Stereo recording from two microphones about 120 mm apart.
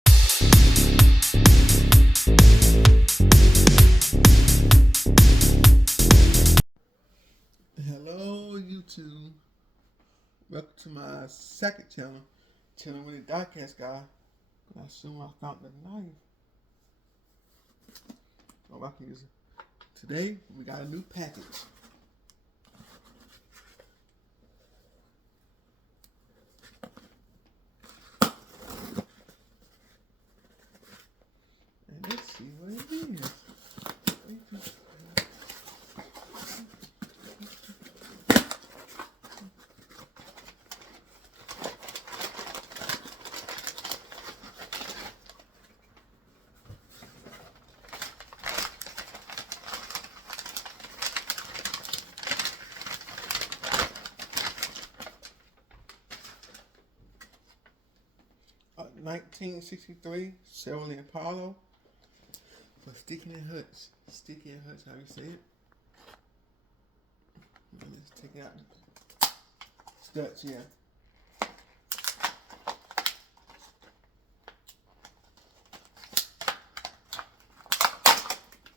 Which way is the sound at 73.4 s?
30° right (ahead or behind).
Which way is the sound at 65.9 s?
5° right (ahead or behind).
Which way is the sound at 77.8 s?
30° right (ahead or behind).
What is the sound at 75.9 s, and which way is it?
Scissors, 35° right (ahead or behind).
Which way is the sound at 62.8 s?
65° right (ahead or behind).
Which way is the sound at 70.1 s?
55° right (ahead or behind).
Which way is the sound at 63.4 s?
90° right.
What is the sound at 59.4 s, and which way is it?
Speech, 55° right (ahead or behind).